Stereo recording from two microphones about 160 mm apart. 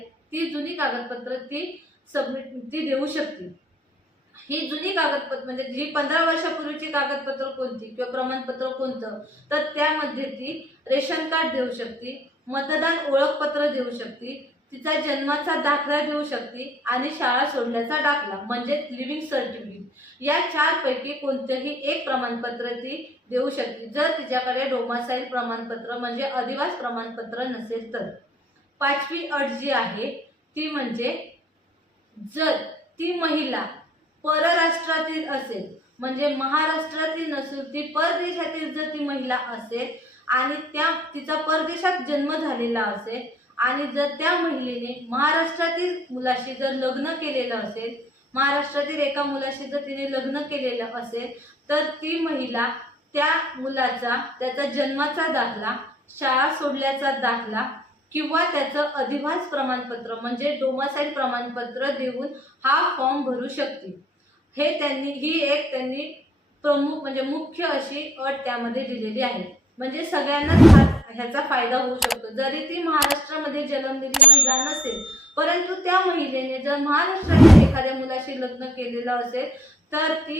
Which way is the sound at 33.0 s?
15° right (ahead or behind).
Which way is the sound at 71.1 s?
10° right (ahead or behind).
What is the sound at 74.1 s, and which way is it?
Speech, centre (ahead or behind).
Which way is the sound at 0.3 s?
10° right (ahead or behind).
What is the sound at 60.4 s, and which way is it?
A woman's voice, 15° right (ahead or behind).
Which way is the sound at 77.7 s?
15° right (ahead or behind).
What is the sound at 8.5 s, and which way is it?
A woman's voice, 10° right (ahead or behind).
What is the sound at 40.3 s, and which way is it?
A woman's voice, 10° right (ahead or behind).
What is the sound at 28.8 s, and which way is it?
A woman's voice, 15° right (ahead or behind).